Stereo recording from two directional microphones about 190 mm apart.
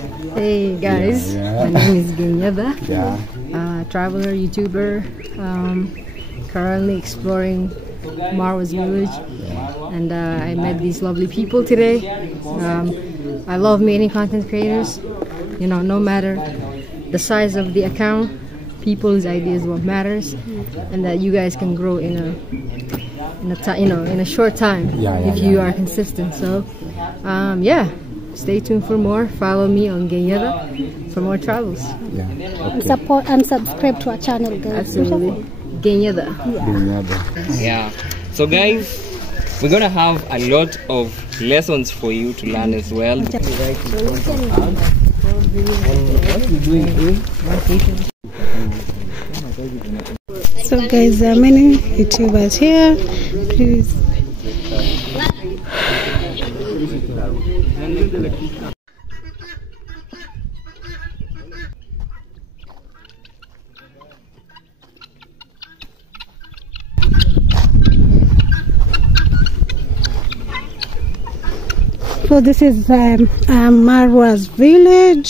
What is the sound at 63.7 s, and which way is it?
Fowl, 15° right (ahead or behind).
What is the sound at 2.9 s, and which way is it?
Speech, 20° right (ahead or behind).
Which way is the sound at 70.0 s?
60° left (ahead or behind).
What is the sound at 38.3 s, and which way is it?
Speech, 45° right (ahead or behind).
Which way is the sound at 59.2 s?
55° right (ahead or behind).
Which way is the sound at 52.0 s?
15° right (ahead or behind).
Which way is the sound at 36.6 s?
15° left (ahead or behind).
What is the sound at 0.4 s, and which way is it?
Speech, 5° right (ahead or behind).